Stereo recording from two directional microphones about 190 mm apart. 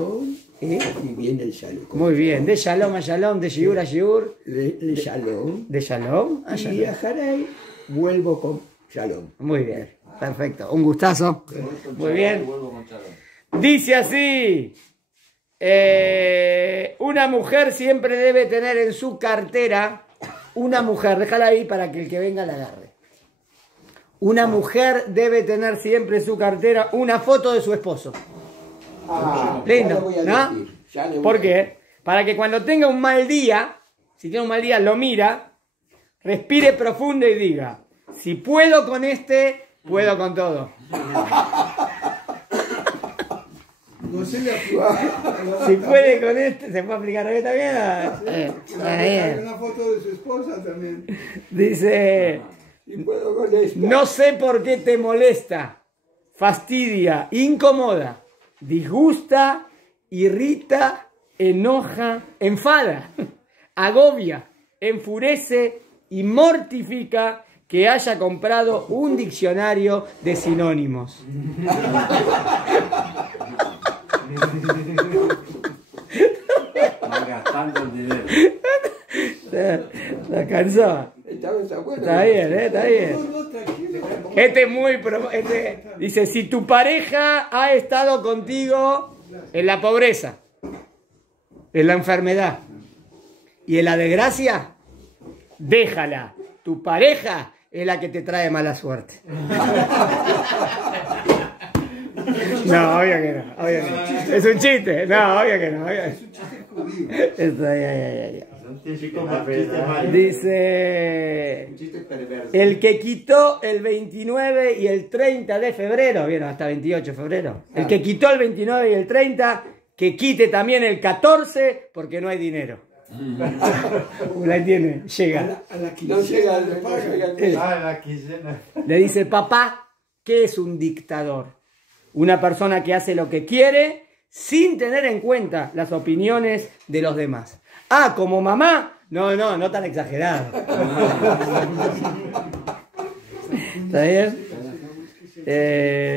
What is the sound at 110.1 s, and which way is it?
Speech, 10° right (ahead or behind).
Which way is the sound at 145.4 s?
10° right (ahead or behind).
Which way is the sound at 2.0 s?
10° right (ahead or behind).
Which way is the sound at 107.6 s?
10° right (ahead or behind).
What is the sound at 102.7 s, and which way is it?
Speech, centre (ahead or behind).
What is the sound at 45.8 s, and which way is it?
A man's voice, centre (ahead or behind).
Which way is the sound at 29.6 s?
5° right (ahead or behind).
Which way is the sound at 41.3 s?
30° right (ahead or behind).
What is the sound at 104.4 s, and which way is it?
A man's voice, 5° left (ahead or behind).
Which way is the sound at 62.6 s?
10° right (ahead or behind).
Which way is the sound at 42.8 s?
10° right (ahead or behind).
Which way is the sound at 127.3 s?
10° right (ahead or behind).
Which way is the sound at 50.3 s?
55° left (ahead or behind).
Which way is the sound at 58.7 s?
10° right (ahead or behind).